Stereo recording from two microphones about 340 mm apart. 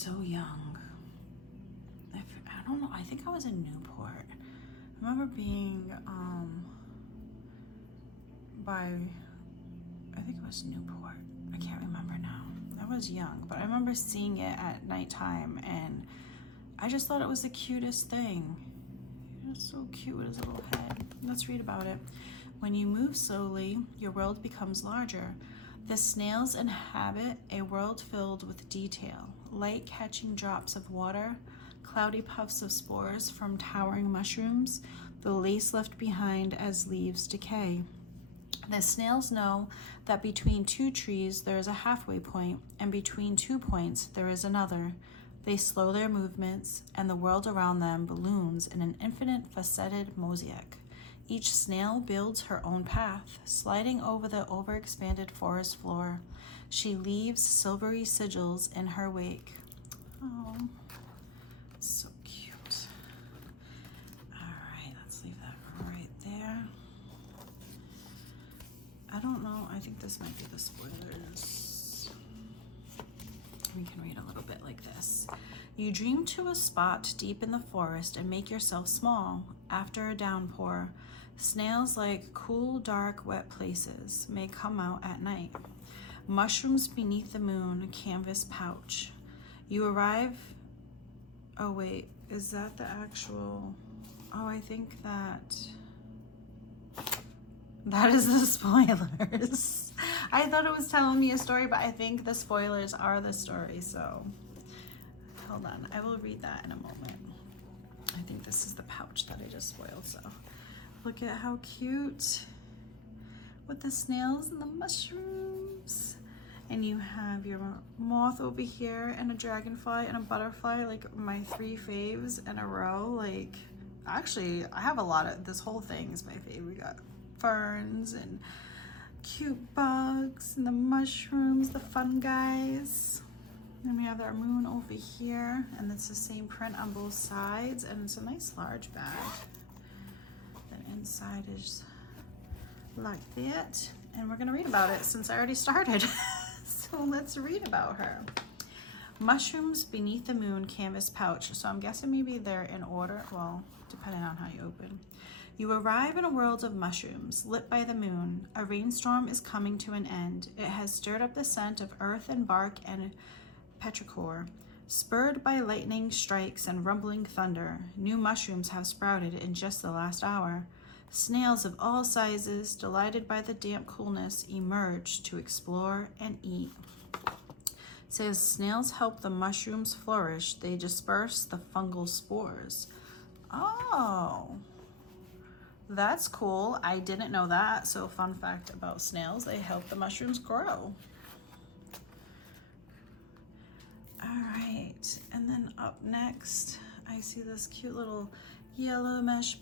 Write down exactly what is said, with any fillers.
so young. If, I don't know, I think I was in Newport. I remember being um, by, I think it was Newport. I can't remember now. I was young, but I remember seeing it at nighttime and I just thought it was the cutest thing. It's so cute with his little head. Let's read about it. When you move slowly, your world becomes larger. The snails inhabit a world filled with detail. Light catching drops of water, cloudy puffs of spores from towering mushrooms, the lace left behind as leaves decay. The snails know that between two trees there is a halfway point, and between two points there is another. They slow their movements, and the world around them balloons in an infinite faceted mosaic. Each snail builds her own path, sliding over the overexpanded forest floor. She leaves silvery sigils in her wake. Oh, so cute. All right, let's leave that right there. I don't know, I think this might be the spoilers. We can read a little bit like this. You dream to a spot deep in the forest and make yourself small. After a downpour, snails like cool, dark, wet places may come out at night. Mushrooms beneath the moon, canvas pouch. You arrive, oh wait, is that the actual, oh, I think that, that is the spoilers. I thought it was telling me a story, but I think the spoilers are the story, so hold on, I will read that in a moment. I think this is the pouch that I just spoiled, so look at how cute with the snails and the mushrooms. And you have your moth over here and a dragonfly and a butterfly, like my three faves in a row. Like, actually, I have a lot of, this whole thing is my fave. We got ferns and cute bugs and the mushrooms, the fun guys. Then we have our moon over here, and it's the same print on both sides, and it's a nice large bag. The inside is like that, and we're gonna read about it since I already started. So let's read about her. Mushrooms beneath the moon, canvas pouch. So I'm guessing maybe they're in order, well, depending on how you open. You arrive in a world of mushrooms, lit by the moon. A rainstorm is coming to an end. It has stirred up the scent of earth and bark and petrichor. Spurred by lightning strikes and rumbling thunder, new mushrooms have sprouted in just the last hour. Snails of all sizes, delighted by the damp coolness, emerge to explore and eat. It says snails help the mushrooms flourish. They disperse the fungal spores. Oh, that's cool. I didn't know that. So fun fact about snails, they help the mushrooms grow. All right, and then up next, I see this cute little yellow mesh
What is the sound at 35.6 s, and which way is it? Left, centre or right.
A woman's voice, centre.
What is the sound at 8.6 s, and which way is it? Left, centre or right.
A woman's voice, centre.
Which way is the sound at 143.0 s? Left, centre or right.
Centre.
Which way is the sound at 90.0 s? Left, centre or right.
Centre.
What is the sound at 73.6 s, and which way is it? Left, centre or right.
Speech, centre.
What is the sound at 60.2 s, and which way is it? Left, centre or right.
A woman's voice, centre.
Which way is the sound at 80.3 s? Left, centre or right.
Left.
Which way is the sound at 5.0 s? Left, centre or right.
Centre.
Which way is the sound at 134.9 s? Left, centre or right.
Centre.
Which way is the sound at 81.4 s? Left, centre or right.
Centre.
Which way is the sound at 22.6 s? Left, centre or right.
Centre.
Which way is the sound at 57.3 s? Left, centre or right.
Centre.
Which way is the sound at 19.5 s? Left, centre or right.
Centre.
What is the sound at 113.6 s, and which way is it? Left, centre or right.
A woman's voice, centre.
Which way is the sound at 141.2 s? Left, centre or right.
Centre.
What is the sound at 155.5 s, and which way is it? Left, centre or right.
A woman's voice, centre.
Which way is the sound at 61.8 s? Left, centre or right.
Centre.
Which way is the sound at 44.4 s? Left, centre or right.
Centre.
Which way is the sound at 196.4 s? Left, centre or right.
Left.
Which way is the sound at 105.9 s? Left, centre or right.
Centre.